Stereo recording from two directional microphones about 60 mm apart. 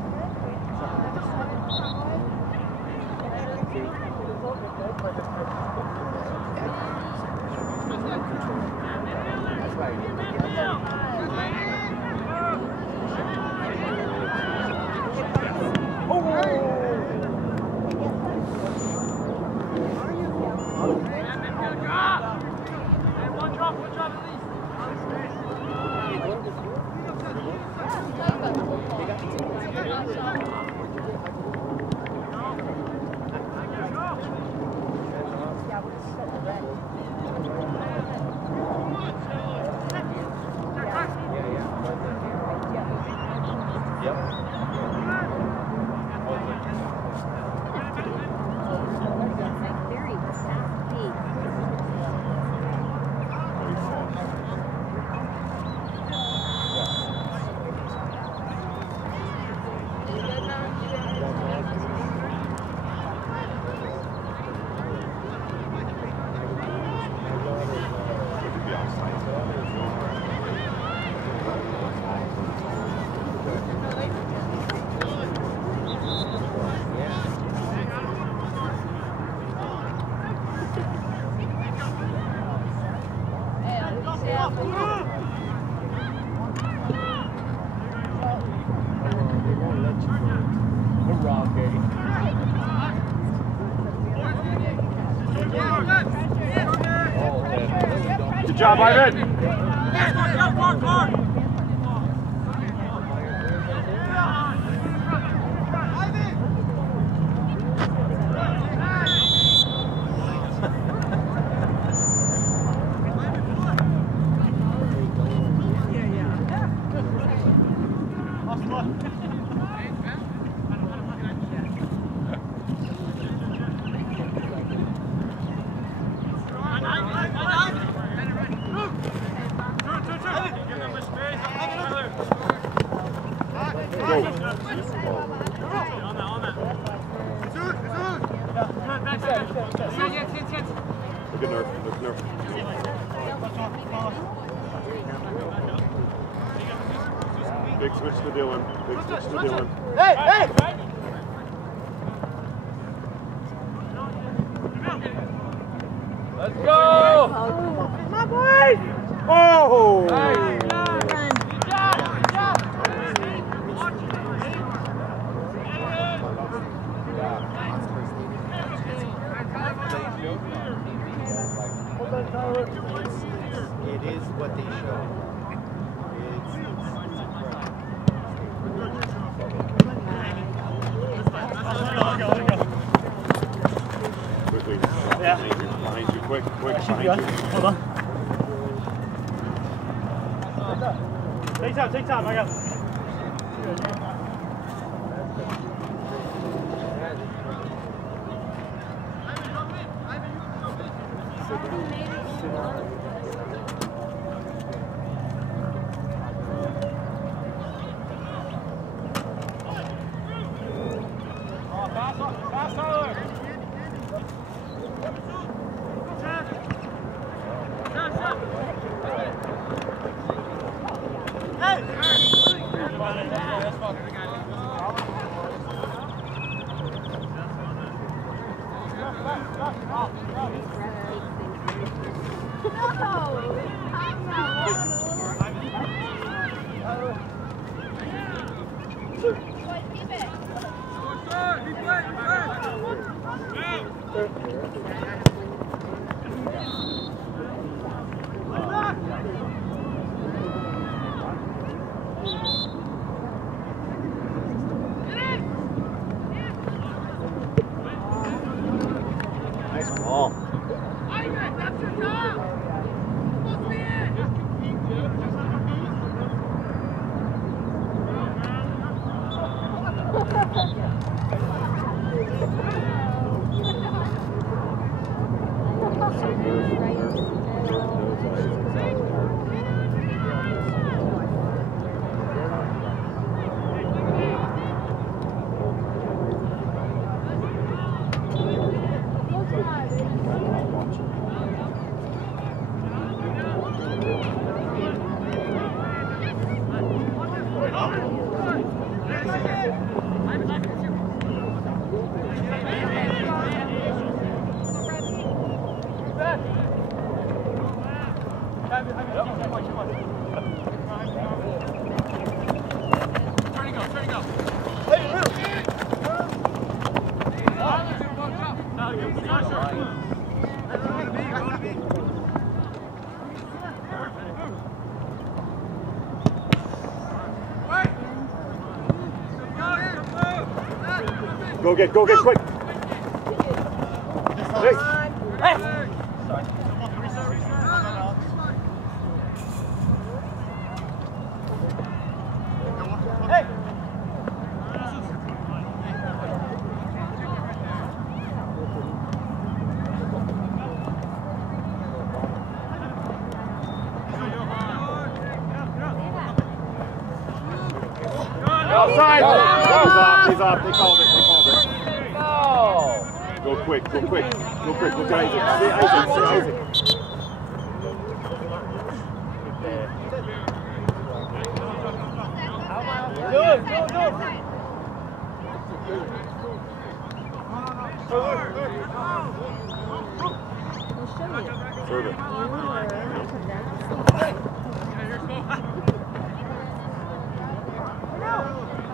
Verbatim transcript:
Good job, Ivan. Look at Nerf, look at Nerf. Big switch to Dylan, big switch to Dylan. Hey, hey! Let's go! Come on, boys! Oh! Nice. Good job, good job! It is what they show. It's, it's, it's quickly. Yeah. Behind you, quick, quick, behind you. Hold on. Take time, take time, I got it. Go get, go get, quick! Hey! Hey! Hey! Outside! He's off, he's off, they called it, they called it. Go quick, go quick, go quick, look at Isaac, see Isaac, see Isaac. Do it, do it, do it. Serve it.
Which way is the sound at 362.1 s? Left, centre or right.
Right.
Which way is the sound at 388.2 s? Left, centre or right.
Centre.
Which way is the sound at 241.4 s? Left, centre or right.
Right.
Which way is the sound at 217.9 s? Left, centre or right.
Centre.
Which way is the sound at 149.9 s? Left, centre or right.
Right.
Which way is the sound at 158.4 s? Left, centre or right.
Left.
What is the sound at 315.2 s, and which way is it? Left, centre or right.
Run, centre.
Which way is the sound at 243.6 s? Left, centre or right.
Centre.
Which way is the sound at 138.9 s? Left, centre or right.
Left.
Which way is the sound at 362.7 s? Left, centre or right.
Right.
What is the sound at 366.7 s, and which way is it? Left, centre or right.
Vehicle, centre.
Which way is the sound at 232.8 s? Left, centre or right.
Left.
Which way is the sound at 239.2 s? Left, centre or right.
Left.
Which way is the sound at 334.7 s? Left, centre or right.
Centre.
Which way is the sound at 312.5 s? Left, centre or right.
Centre.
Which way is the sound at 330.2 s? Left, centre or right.
Centre.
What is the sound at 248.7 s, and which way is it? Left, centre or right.
Vehicle, centre.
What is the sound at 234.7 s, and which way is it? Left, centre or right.
Vehicle, left.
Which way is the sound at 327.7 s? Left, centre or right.
Centre.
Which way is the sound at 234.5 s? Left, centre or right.
Centre.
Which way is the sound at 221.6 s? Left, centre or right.
Centre.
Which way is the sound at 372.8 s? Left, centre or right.
Left.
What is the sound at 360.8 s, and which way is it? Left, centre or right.
Speech, left.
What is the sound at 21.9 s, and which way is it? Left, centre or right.
Vehicle, left.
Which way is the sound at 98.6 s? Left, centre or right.
Left.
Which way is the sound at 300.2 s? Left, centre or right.
Centre.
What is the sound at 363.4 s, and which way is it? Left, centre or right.
Speech, left.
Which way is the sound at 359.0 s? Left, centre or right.
Left.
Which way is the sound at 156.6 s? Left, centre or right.
Centre.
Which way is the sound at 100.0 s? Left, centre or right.
Centre.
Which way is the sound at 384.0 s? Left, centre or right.
Centre.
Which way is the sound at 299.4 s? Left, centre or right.
Left.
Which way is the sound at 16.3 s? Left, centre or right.
Centre.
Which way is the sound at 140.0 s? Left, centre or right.
Left.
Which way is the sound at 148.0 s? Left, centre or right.
Left.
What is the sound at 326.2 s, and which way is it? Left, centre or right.
Fireworks, centre.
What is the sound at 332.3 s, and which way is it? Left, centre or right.
Speech, left.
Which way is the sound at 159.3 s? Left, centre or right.
Centre.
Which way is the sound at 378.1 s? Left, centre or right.
Centre.